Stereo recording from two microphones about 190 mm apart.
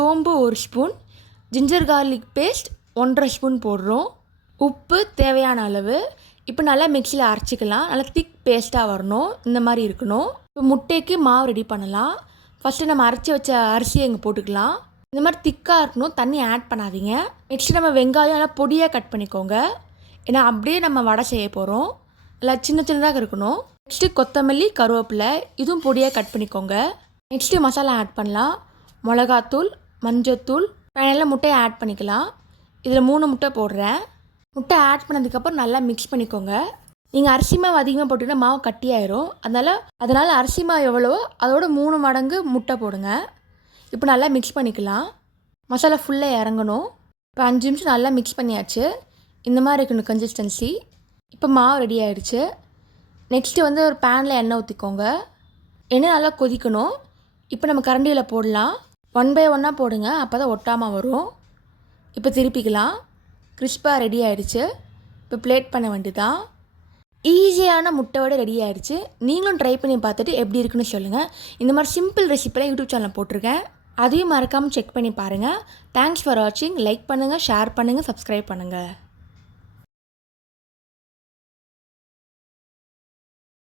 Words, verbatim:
சோம்பு ஒரு spoon, ginger garlic paste ஒன்றரை ஸ்பூன் போடுறோம், உப்பு தேவையான அளவு. இப்போ நல்லா மிக்சியில் அரைச்சிக்கலாம். நல்லா திக் பேஸ்ட்டாக வரணும், இந்த மாதிரி இருக்கணும். இப்போ முட்டைக்கு மாவு ரெடி பண்ணலாம். ஃபஸ்ட்டு நம்ம அரைச்சி வச்ச அரிசியை இங்கே போட்டுக்கலாம். இந்த மாதிரி திக்காக இருக்கணும், தண்ணி ஆட் பண்ணாதீங்க. நெக்ஸ்ட்டு நம்ம வெங்காயம் நல்லா பொடியாக கட் பண்ணிக்கோங்க, ஏன்னா அப்படியே நம்ம வடை செய்ய போகிறோம். நல்லா சின்ன சின்னதாக இருக்கணும். நெக்ஸ்ட்டு கொத்தமல்லி கருவேப்பிலை இதுவும் பொடியாக கட் பண்ணிக்கோங்க. நெக்ஸ்ட்டு மசாலா ஆட் பண்ணலாம். மிளகாத்தூள், மஞ்சத்தூள், நல்லா முட்டையை ஆட் பண்ணிக்கலாம். இதில் மூணு முட்டை போடுறேன். முட்டை ஆட் பண்ணதுக்கப்புறம் நல்லா மிக்ஸ் பண்ணிக்கோங்க. நீங்கள் அரிசி மாவு அதிகமாக போட்டிங்கன்னா மாவு கட்டியாயிரும். அதனால் அதனால் அரிசி மாவு எவ்வளவோ அதோட மூணு மடங்கு முட்டை போடுங்க. இப்போ நல்லா மிக்ஸ் பண்ணிக்கலாம். மசாலா ஃபுல்லாக இறங்கணும். இப்போ அஞ்சு நிமிஷம் நல்லா மிக்ஸ் பண்ணியாச்சு. இந்த மாதிரி இருக்கணும் கன்சிஸ்டன்சி. இப்போ மாவு ரெடி ஆகிடுச்சு. நெக்ஸ்ட்டு வந்து ஒரு பேனில் எண்ணெய் ஊற்றிக்கோங்க. எண்ணெய் நல்லா கொதிக்கணும். இப்போ நம்ம கரண்டியில் போடலாம். ஒன் பை ஒன்னாக போடுங்க, அப்போ தான் ஒட்டாமல் வரும். இப்போ திருப்பிக்கலாம். கிறிஸ்பாக ரெடி ஆகிடுச்சு. இப்போ பிளேட் பண்ண வேண்டியதான். ஈஸியான முட்டை வடை ரெடி ஆகிடுச்சு. நீங்களும் ட்ரை பண்ணி பார்த்துட்டு எப்படி இருக்குன்னு சொல்லுங்கள். இந்த மாதிரி சிம்பிள் ரெசிபிலாம் யூடியூப் சேனலில் போட்டிருக்கேன், அதையும் மறக்காமல் செக் பண்ணி பாருங்கள். தேங்க்ஸ் ஃபார் வாட்சிங். லைக் பண்ணுங்கள், ஷேர் பண்ணுங்கள், சப்ஸ்கிரைப் பண்ணுங்கள்.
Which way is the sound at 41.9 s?
25° right (ahead or behind).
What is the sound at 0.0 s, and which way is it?
Speech, 30° right (ahead or behind).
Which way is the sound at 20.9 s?
35° right (ahead or behind).